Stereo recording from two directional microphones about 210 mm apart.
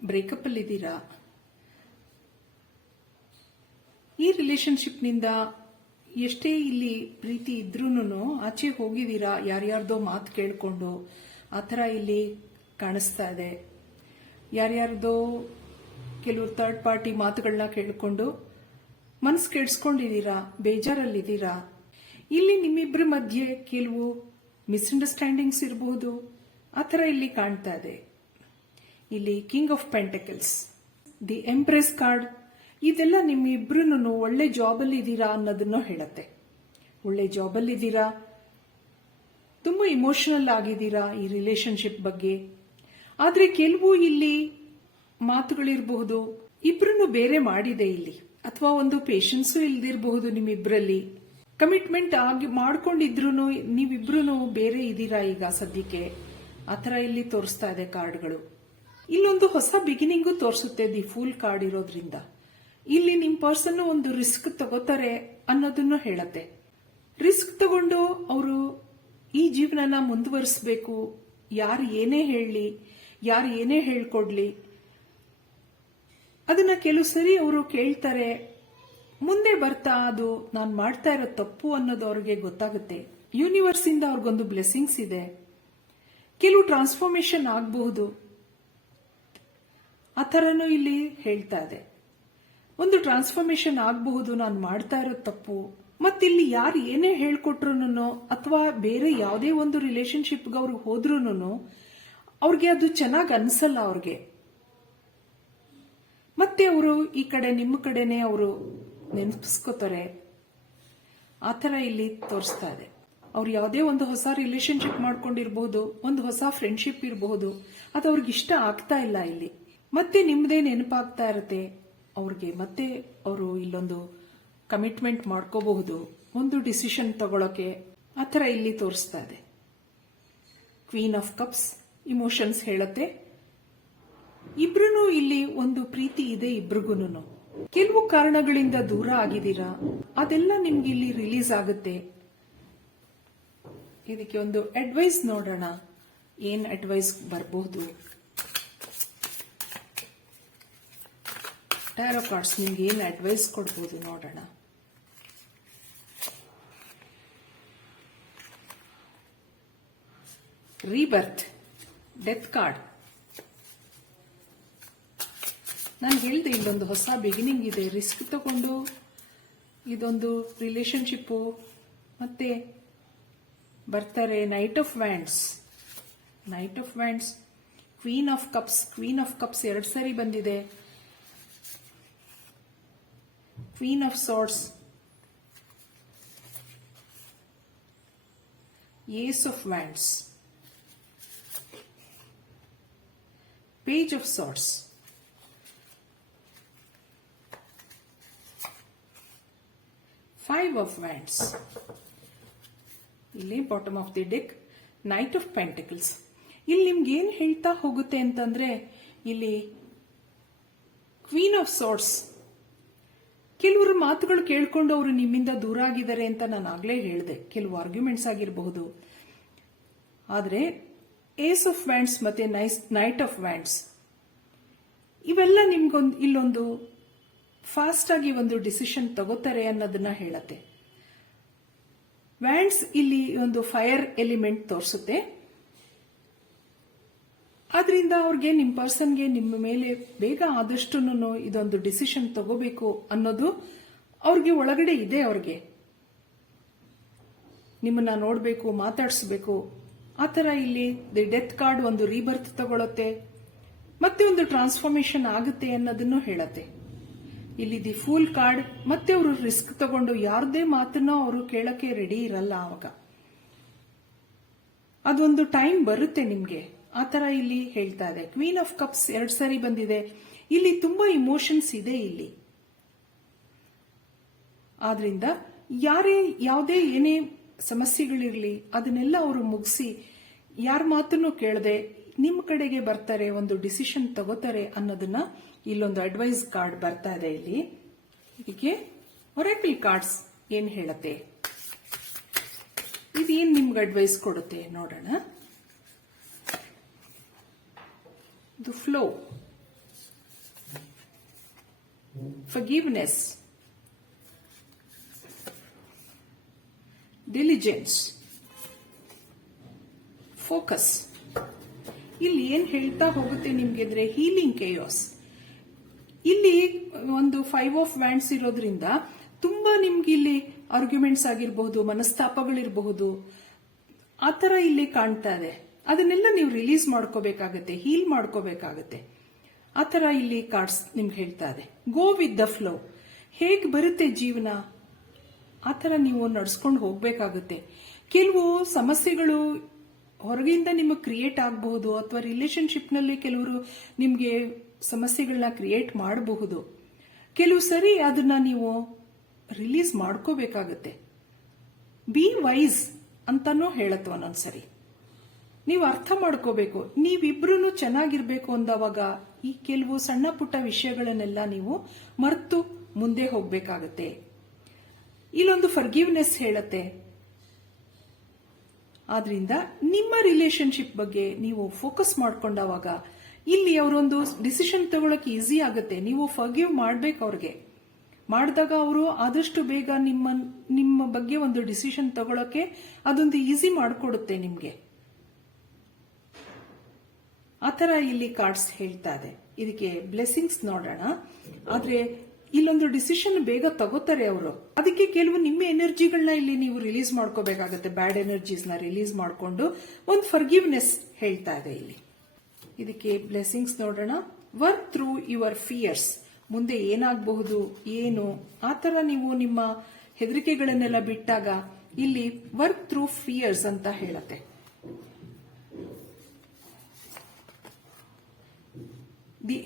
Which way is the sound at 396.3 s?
35° left (ahead or behind).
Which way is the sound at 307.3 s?
35° left (ahead or behind).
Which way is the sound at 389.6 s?
35° left (ahead or behind).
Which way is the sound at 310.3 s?
40° left (ahead or behind).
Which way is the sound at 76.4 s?
35° left (ahead or behind).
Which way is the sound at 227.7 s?
30° left (ahead or behind).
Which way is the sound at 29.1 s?
35° left (ahead or behind).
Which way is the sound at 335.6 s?
35° left (ahead or behind).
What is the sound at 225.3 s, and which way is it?
A woman's voice, 35° left (ahead or behind).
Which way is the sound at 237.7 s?
30° left (ahead or behind).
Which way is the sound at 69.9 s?
35° left (ahead or behind).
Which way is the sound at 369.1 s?
30° left (ahead or behind).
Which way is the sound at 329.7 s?
30° left (ahead or behind).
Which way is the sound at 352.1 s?
35° left (ahead or behind).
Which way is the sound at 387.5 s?
35° left (ahead or behind).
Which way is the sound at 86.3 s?
30° left (ahead or behind).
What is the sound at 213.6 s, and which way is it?
A woman's voice, 30° left (ahead or behind).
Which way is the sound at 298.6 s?
40° left (ahead or behind).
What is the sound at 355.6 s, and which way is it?
A woman's voice, 35° left (ahead or behind).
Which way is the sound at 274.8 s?
35° left (ahead or behind).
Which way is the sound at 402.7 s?
35° left (ahead or behind).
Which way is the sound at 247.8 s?
35° left (ahead or behind).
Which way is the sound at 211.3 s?
30° left (ahead or behind).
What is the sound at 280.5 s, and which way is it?
A woman's voice, 35° left (ahead or behind).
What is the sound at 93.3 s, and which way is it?
A woman's voice, 35° left (ahead or behind).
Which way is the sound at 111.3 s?
30° left (ahead or behind).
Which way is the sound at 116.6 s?
35° left (ahead or behind).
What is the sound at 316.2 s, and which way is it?
A woman's voice, 35° left (ahead or behind).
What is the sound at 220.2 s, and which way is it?
A woman's voice, 30° left (ahead or behind).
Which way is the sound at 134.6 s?
30° left (ahead or behind).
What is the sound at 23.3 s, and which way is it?
Speech, 35° left (ahead or behind).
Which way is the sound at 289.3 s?
30° left (ahead or behind).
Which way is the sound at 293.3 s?
40° left (ahead or behind).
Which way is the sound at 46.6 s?
35° left (ahead or behind).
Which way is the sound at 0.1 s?
35° left (ahead or behind).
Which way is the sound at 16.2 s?
30° left (ahead or behind).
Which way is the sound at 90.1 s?
30° left (ahead or behind).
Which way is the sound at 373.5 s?
35° left (ahead or behind).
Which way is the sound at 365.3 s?
30° left (ahead or behind).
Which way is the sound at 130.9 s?
35° left (ahead or behind).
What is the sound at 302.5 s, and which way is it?
Speech, 35° left (ahead or behind).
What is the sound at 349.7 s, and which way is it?
A woman's voice, 30° left (ahead or behind).